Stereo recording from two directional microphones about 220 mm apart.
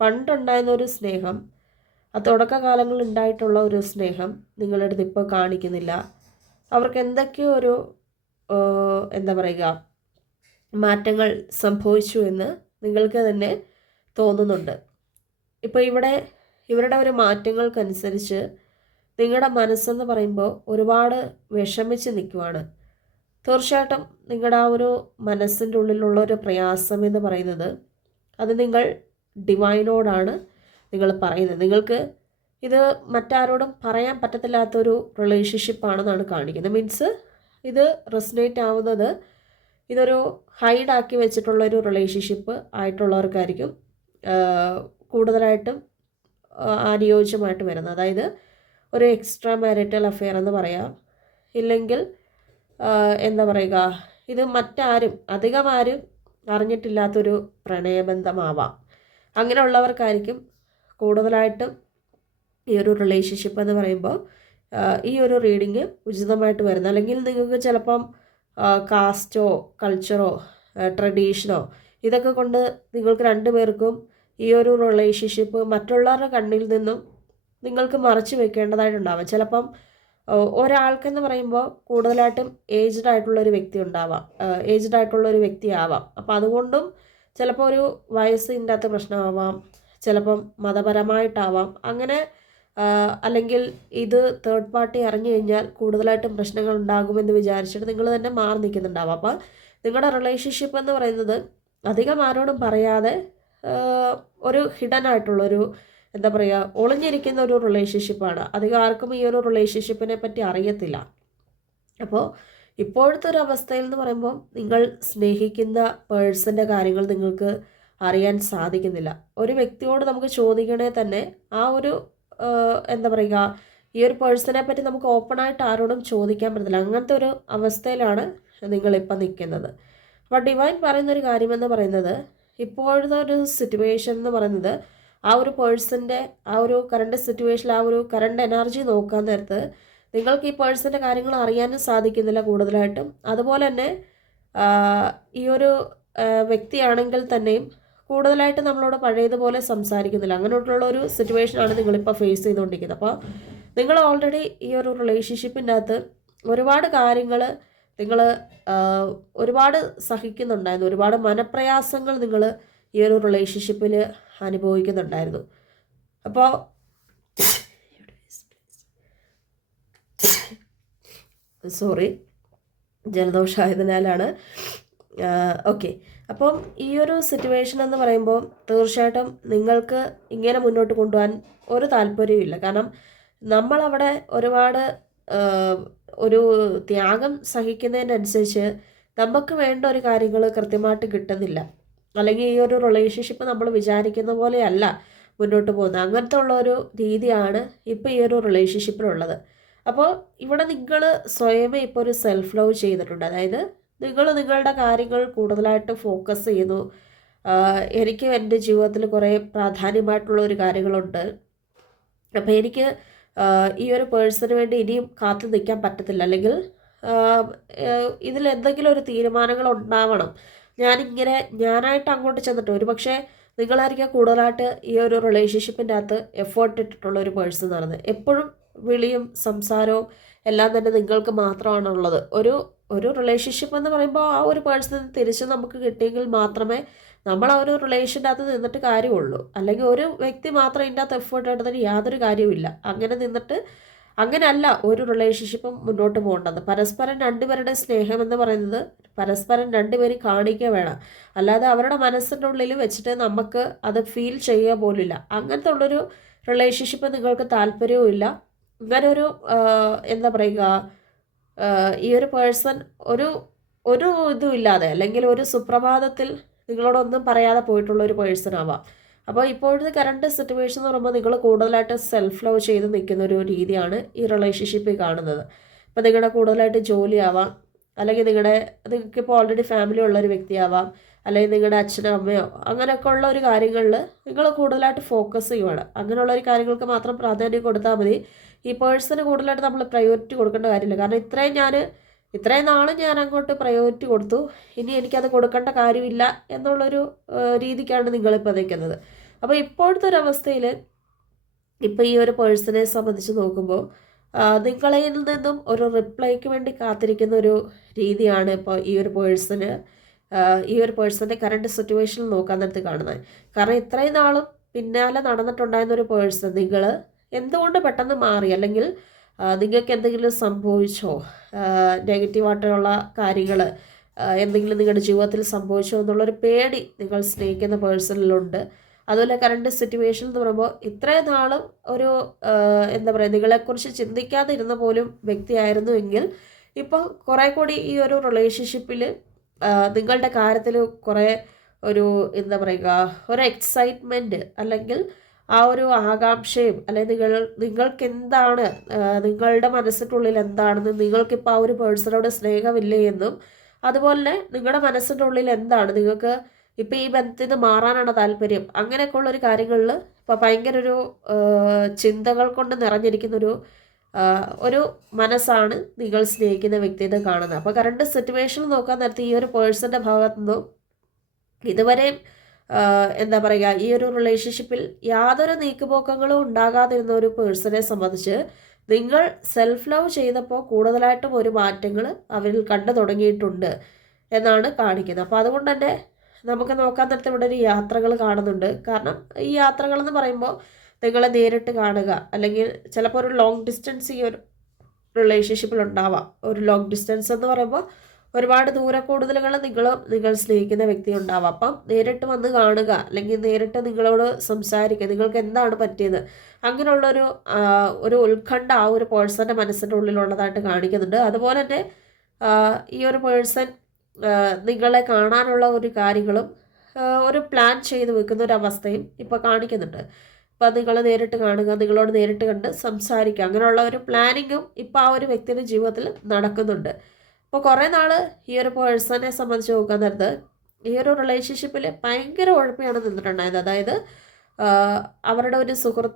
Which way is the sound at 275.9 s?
35° right (ahead or behind).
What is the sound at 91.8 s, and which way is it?
Speech, 35° right (ahead or behind).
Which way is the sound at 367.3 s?
35° right (ahead or behind).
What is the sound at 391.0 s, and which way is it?
Speech, 35° right (ahead or behind).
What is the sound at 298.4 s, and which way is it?
Speech, 35° right (ahead or behind).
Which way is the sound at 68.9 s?
35° right (ahead or behind).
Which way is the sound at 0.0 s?
35° right (ahead or behind).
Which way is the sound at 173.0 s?
35° right (ahead or behind).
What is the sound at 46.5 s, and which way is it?
Speech, 30° right (ahead or behind).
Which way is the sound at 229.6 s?
35° right (ahead or behind).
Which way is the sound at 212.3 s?
35° right (ahead or behind).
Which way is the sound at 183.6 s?
35° right (ahead or behind).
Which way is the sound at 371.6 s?
35° right (ahead or behind).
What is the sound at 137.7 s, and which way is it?
A woman's voice, 35° right (ahead or behind).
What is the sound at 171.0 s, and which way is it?
Zipper, 35° right (ahead or behind).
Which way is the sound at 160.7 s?
35° right (ahead or behind).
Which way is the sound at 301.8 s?
35° right (ahead or behind).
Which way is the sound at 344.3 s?
35° right (ahead or behind).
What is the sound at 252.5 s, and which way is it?
Speech, 35° right (ahead or behind).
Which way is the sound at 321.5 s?
35° right (ahead or behind).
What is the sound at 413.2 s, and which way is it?
A woman's voice, 35° right (ahead or behind).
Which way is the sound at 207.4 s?
35° right (ahead or behind).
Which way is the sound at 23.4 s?
30° right (ahead or behind).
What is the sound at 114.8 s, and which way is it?
A woman's voice, 35° right (ahead or behind).